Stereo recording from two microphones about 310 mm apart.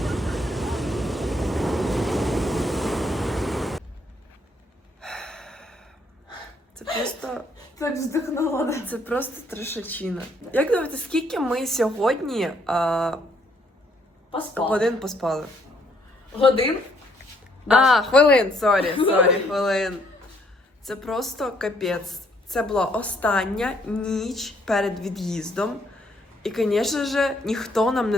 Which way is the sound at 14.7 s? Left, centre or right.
Centre.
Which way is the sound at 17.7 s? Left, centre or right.
Centre.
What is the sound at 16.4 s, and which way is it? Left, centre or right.
Speech, centre.